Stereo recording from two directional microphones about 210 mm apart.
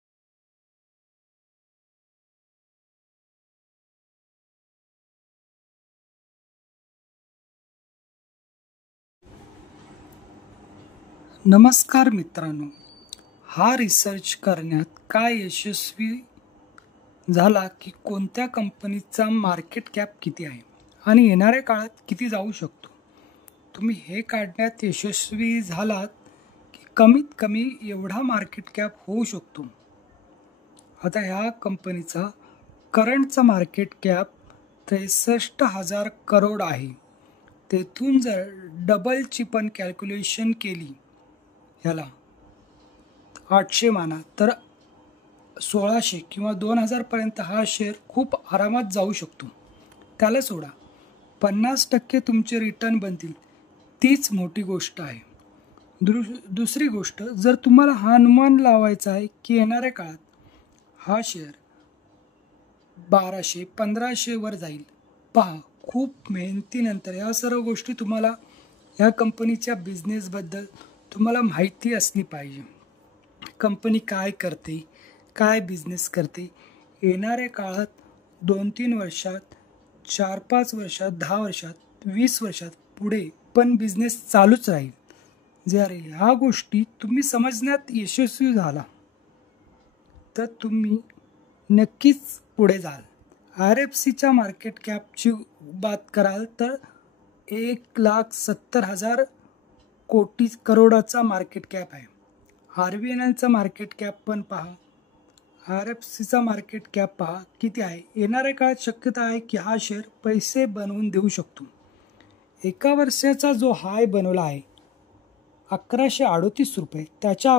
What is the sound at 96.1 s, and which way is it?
Speech, 50° left (ahead or behind).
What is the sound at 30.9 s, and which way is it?
Speech, 50° left (ahead or behind).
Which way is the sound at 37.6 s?
45° left (ahead or behind).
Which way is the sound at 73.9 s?
45° left (ahead or behind).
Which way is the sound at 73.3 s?
50° left (ahead or behind).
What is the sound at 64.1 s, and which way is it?
Speech, 45° left (ahead or behind).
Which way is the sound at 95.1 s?
50° left (ahead or behind).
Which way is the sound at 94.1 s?
50° left (ahead or behind).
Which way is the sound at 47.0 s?
45° left (ahead or behind).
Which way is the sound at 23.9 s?
45° left (ahead or behind).